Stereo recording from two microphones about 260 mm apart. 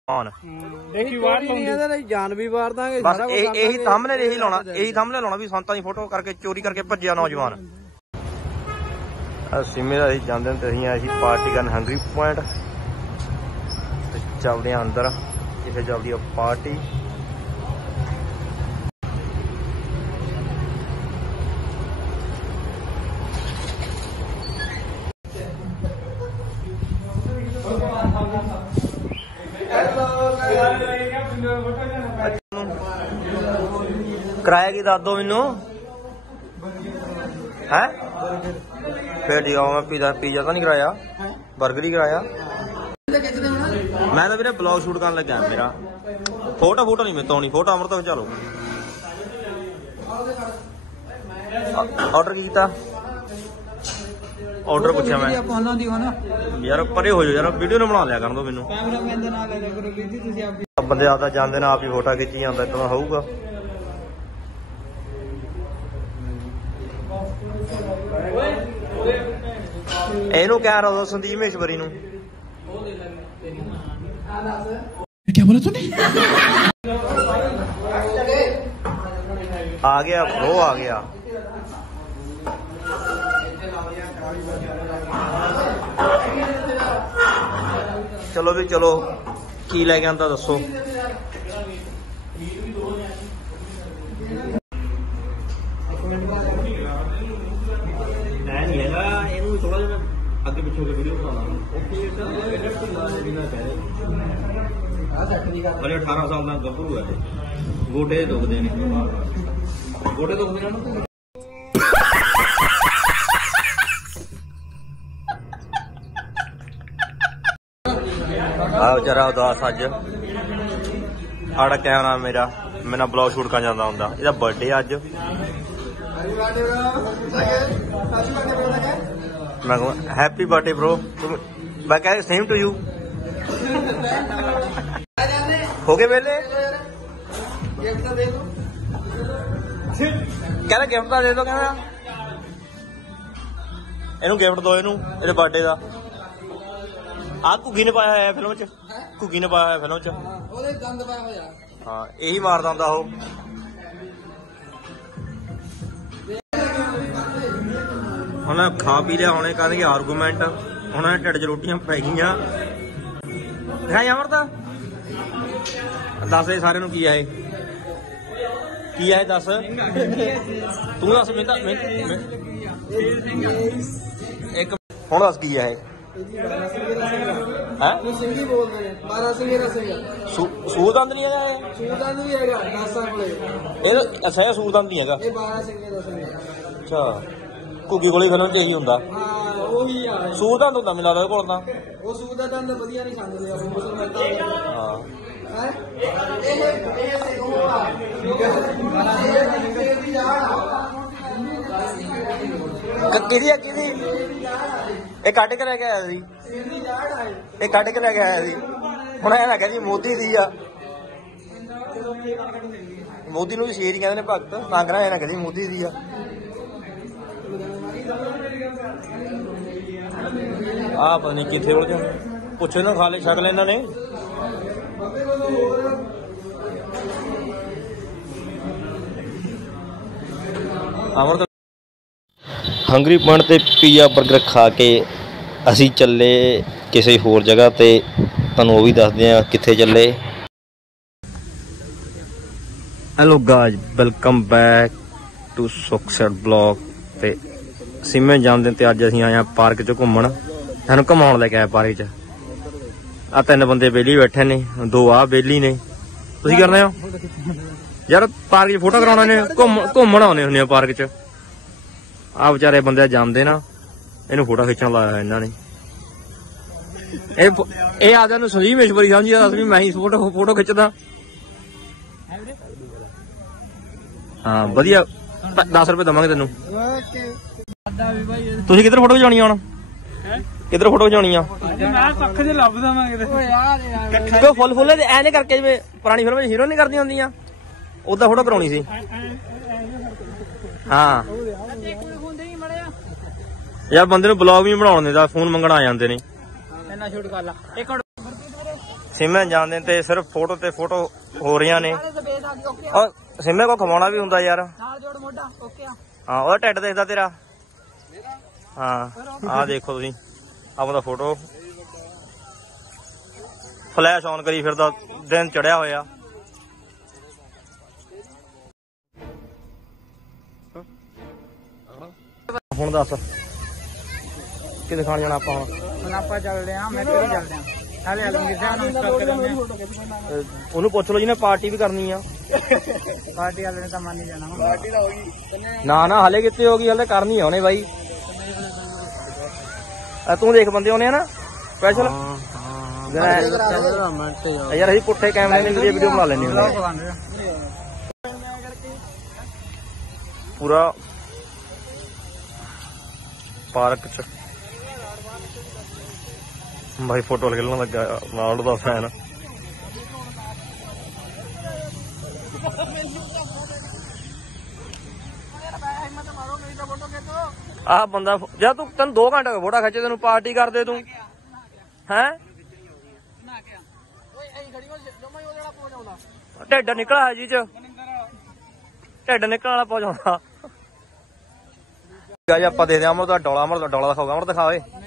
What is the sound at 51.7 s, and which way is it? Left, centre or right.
A man's voice, centre.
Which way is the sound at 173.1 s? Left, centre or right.
Left.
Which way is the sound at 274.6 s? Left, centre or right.
Centre.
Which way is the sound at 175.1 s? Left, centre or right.
Centre.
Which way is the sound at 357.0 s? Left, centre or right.
Centre.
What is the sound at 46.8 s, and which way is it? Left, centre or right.
A man's voice, left.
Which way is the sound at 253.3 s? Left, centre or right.
Centre.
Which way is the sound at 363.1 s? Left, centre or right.
Right.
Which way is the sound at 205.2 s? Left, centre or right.
Centre.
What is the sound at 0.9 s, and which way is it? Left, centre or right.
A man's voice, left.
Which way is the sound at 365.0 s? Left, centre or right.
Centre.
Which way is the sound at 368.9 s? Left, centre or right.
Centre.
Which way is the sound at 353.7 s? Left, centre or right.
Centre.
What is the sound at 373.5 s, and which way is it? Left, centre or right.
Vehicle, left.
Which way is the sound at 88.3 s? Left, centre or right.
Centre.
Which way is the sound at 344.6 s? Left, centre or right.
Centre.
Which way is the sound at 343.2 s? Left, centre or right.
Centre.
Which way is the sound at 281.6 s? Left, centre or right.
Left.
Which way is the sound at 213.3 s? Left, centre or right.
Centre.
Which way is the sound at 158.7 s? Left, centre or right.
Centre.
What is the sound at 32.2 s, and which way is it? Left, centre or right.
Chatter, centre.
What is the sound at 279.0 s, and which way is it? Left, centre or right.
A man's voice, centre.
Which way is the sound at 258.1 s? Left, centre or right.
Centre.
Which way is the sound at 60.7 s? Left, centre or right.
Centre.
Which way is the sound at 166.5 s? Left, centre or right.
Centre.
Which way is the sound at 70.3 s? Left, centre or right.
Centre.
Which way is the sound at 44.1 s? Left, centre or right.
Centre.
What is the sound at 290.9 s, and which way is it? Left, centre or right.
Speech, centre.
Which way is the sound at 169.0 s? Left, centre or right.
Left.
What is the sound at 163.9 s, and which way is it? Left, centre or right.
A man's voice, centre.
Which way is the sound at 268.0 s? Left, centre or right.
Left.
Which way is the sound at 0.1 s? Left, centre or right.
Centre.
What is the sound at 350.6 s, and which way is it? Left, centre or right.
Speech, centre.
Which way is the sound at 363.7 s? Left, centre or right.
Centre.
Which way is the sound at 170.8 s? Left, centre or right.
Left.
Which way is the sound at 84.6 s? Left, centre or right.
Centre.